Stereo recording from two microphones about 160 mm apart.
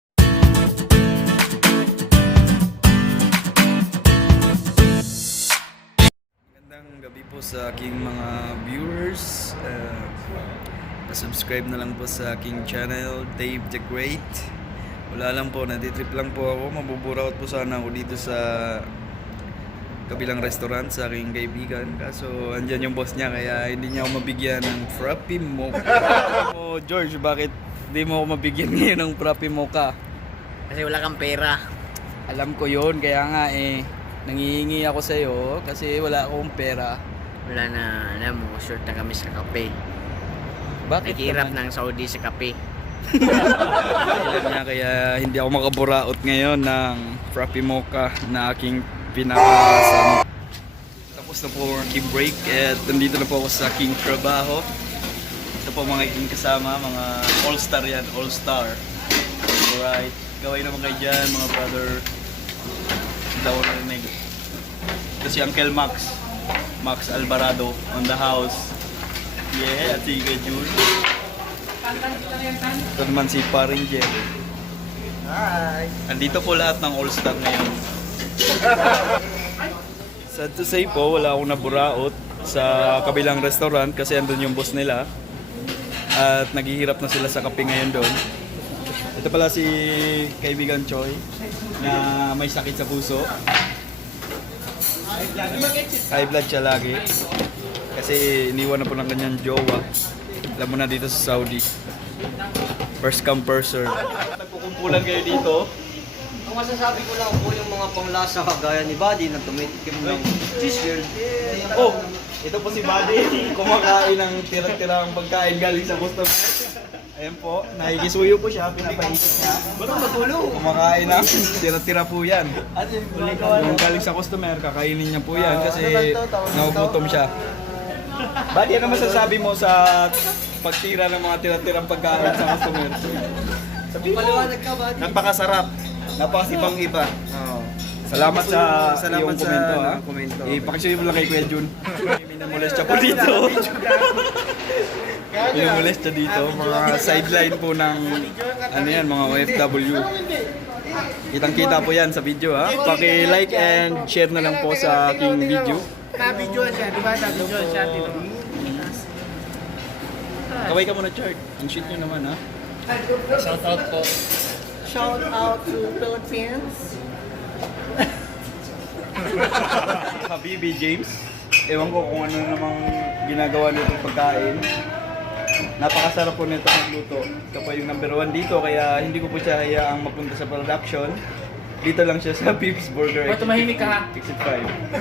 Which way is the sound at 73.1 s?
20° left (ahead or behind).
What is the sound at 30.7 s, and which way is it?
Speech, 10° right (ahead or behind).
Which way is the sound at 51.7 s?
Centre (ahead or behind).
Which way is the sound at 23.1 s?
5° right (ahead or behind).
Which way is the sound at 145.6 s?
20° left (ahead or behind).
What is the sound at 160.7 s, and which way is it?
Speech, 40° left (ahead or behind).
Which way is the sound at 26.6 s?
15° left (ahead or behind).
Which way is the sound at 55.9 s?
5° left (ahead or behind).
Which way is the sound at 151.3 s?
20° left (ahead or behind).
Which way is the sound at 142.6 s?
20° left (ahead or behind).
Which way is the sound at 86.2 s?
10° left (ahead or behind).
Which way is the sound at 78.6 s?
Centre (ahead or behind).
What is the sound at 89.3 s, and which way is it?
Speech, 35° left (ahead or behind).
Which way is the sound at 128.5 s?
20° left (ahead or behind).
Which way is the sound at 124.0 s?
35° left (ahead or behind).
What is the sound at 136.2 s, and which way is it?
Speech, 45° left (ahead or behind).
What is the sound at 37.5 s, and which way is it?
Speech, 10° right (ahead or behind).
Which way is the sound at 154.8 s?
20° left (ahead or behind).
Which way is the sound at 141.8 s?
Centre (ahead or behind).